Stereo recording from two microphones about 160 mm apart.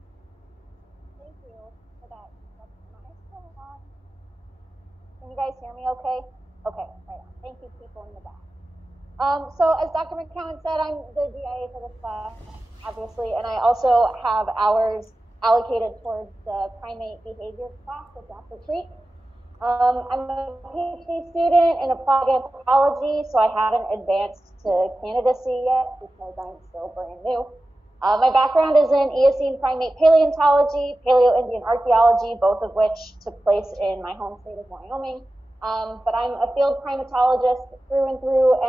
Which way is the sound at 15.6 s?
5° left (ahead or behind).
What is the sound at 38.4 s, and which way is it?
A woman's voice, centre (ahead or behind).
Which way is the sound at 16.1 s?
20° right (ahead or behind).